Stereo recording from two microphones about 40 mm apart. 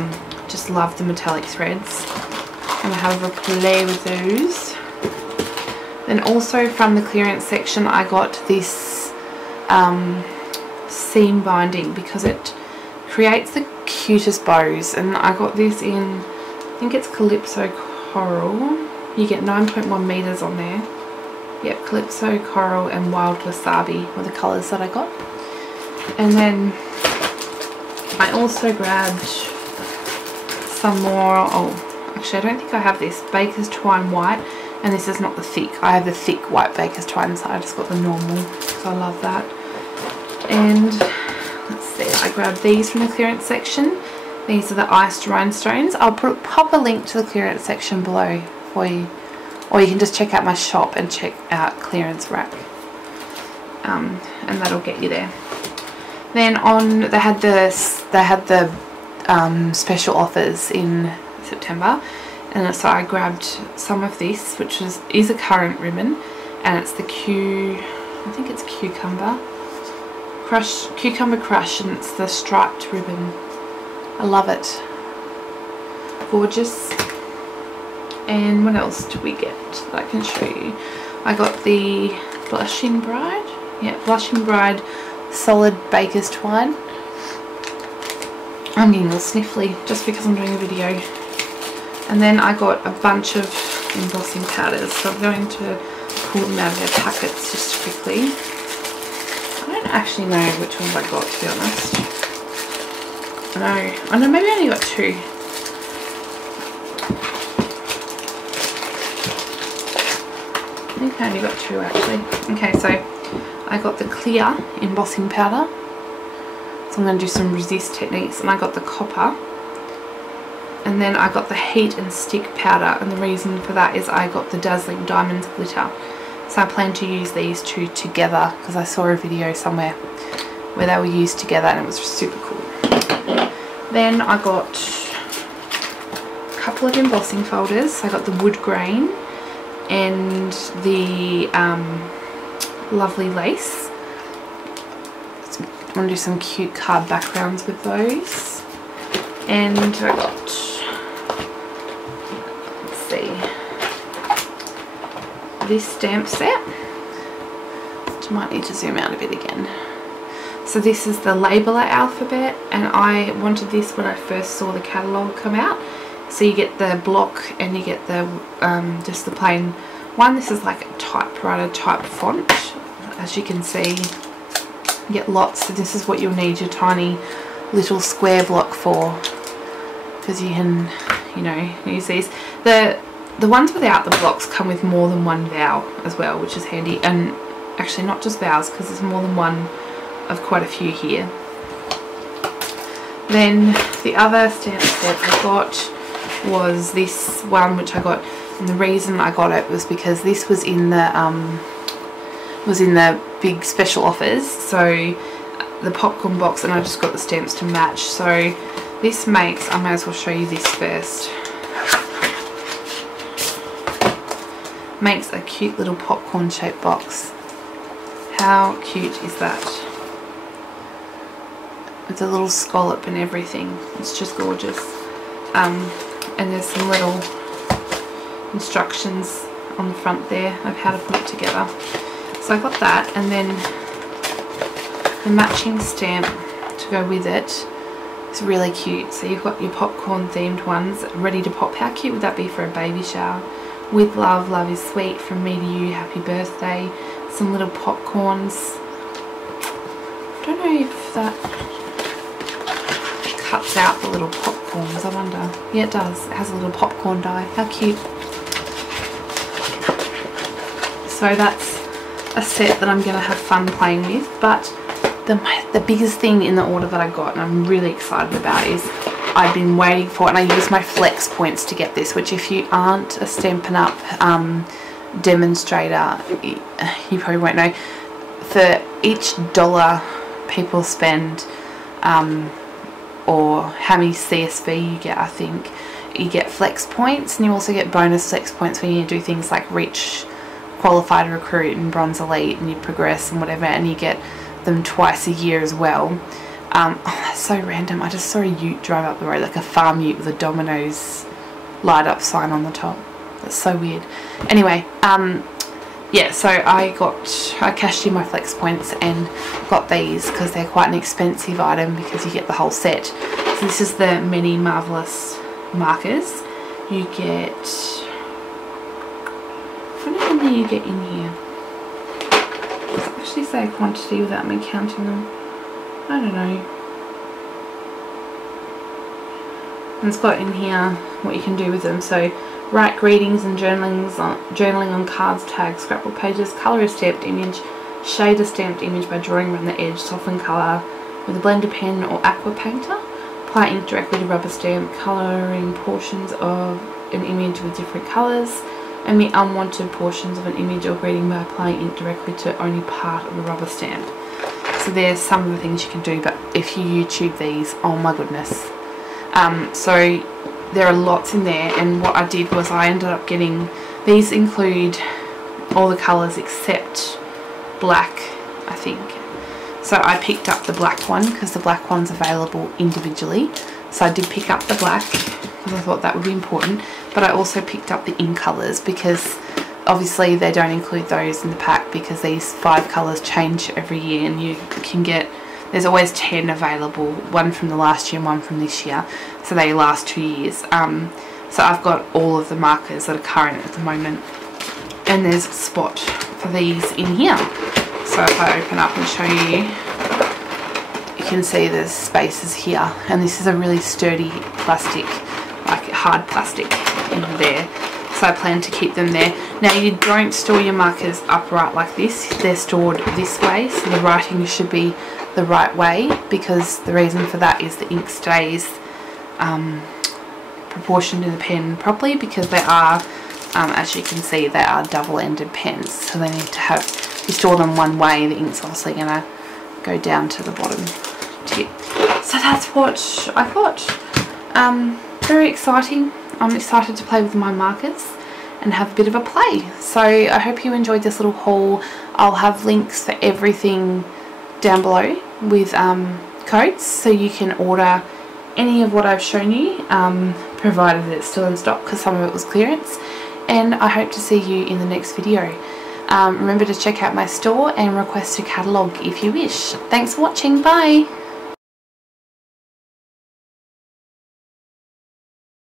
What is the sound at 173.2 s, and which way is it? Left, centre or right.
Typewriter, centre.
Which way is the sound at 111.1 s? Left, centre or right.
Left.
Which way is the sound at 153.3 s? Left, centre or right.
Left.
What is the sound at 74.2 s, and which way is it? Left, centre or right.
Speech, centre.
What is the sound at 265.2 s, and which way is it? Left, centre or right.
Speech, centre.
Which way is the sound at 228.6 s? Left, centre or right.
Centre.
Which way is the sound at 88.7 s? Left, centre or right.
Centre.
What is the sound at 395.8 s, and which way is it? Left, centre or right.
Speech, centre.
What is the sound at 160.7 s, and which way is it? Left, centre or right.
A woman's voice, centre.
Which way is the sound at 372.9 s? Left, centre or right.
Centre.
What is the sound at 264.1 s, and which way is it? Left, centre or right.
Speech, centre.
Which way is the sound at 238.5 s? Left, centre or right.
Centre.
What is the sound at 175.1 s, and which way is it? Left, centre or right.
Speech, centre.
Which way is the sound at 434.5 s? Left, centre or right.
Centre.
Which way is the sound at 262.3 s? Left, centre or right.
Centre.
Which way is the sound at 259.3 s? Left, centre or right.
Centre.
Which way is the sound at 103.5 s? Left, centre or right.
Centre.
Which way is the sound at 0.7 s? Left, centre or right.
Centre.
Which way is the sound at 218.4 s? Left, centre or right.
Centre.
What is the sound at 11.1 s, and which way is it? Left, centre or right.
Speech, centre.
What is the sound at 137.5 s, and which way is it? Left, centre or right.
Speech, centre.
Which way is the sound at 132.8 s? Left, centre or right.
Right.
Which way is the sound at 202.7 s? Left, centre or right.
Centre.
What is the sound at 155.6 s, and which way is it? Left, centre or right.
Speech, centre.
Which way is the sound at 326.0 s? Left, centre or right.
Centre.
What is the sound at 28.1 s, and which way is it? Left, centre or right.
Speech, centre.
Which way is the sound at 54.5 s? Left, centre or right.
Left.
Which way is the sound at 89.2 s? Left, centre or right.
Centre.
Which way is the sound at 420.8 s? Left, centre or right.
Centre.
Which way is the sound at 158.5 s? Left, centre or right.
Centre.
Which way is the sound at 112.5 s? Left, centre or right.
Centre.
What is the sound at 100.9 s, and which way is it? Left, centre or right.
Speech, centre.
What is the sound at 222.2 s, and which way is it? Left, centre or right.
Speech, centre.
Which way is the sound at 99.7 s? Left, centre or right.
Left.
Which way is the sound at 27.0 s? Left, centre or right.
Left.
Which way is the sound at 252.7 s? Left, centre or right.
Centre.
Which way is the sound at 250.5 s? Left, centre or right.
Centre.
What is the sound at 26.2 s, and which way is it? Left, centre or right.
Speech, centre.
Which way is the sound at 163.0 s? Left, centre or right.
Centre.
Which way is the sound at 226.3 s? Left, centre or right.
Centre.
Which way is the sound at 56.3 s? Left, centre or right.
Centre.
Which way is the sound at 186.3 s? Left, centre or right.
Centre.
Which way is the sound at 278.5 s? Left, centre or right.
Centre.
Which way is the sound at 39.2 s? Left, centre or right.
Centre.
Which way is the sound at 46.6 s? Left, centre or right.
Centre.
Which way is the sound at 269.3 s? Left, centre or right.
Centre.